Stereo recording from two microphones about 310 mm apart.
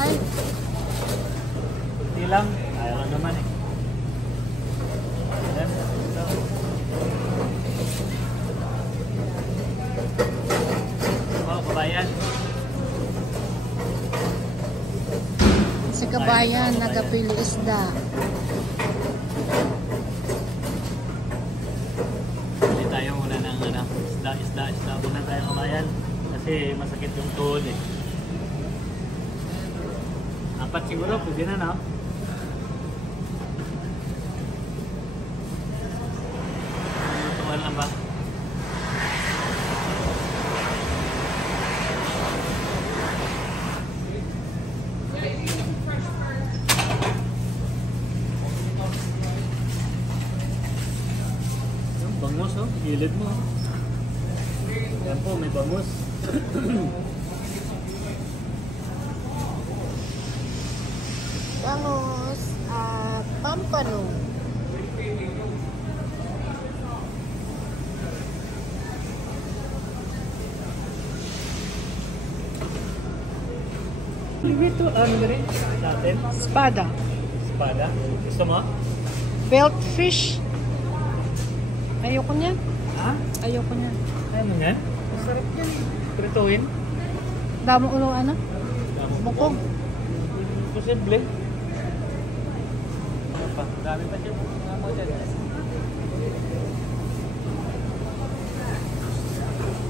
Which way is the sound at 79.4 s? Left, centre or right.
Centre.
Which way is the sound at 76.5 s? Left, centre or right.
Centre.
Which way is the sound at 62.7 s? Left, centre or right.
Centre.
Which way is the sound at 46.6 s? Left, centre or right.
Centre.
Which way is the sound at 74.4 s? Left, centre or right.
Right.